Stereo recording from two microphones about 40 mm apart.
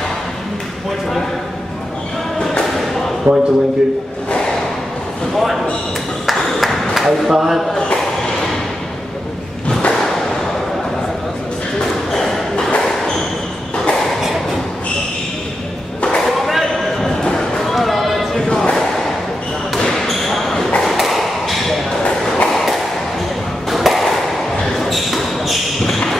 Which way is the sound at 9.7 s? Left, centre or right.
Left.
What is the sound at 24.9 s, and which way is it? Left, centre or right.
Basketball bounce, centre.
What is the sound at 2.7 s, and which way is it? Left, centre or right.
Thump, centre.